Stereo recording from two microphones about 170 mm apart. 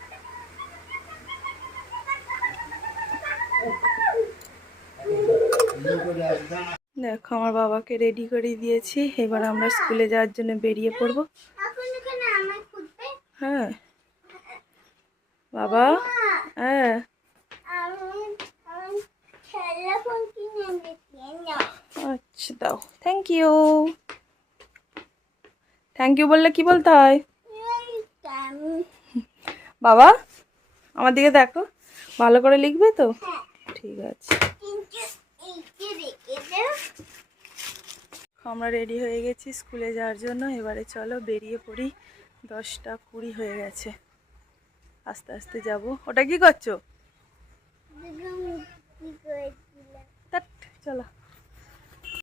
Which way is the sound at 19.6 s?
5° right (ahead or behind).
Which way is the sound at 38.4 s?
5° left (ahead or behind).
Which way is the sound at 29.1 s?
10° right (ahead or behind).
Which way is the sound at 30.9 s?
5° right (ahead or behind).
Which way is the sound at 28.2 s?
20° right (ahead or behind).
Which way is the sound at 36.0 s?
15° right (ahead or behind).